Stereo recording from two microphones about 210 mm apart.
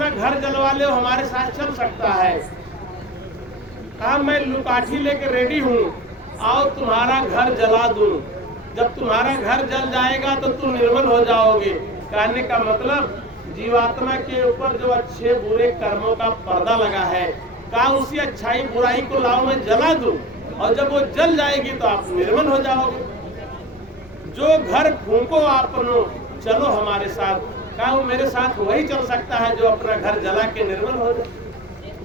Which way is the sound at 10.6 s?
35° right (ahead or behind).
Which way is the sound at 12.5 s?
35° right (ahead or behind).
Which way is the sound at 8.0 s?
40° right (ahead or behind).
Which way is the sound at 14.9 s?
35° right (ahead or behind).